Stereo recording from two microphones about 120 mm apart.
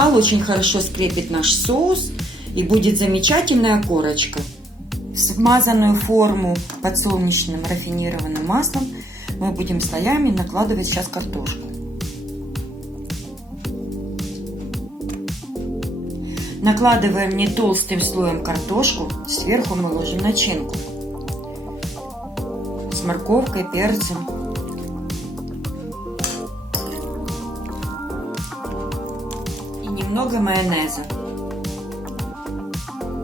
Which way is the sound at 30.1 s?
30° right (ahead or behind).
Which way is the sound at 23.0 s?
20° right (ahead or behind).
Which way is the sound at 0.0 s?
40° right (ahead or behind).